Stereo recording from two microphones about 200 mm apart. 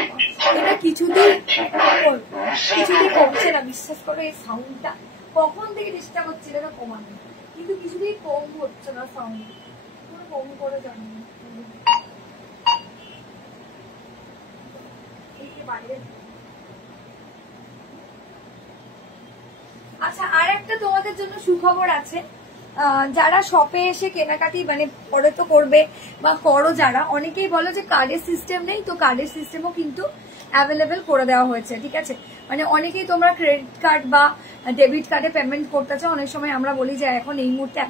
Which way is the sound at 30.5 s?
10° left (ahead or behind).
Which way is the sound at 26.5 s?
15° left (ahead or behind).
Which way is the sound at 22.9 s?
20° left (ahead or behind).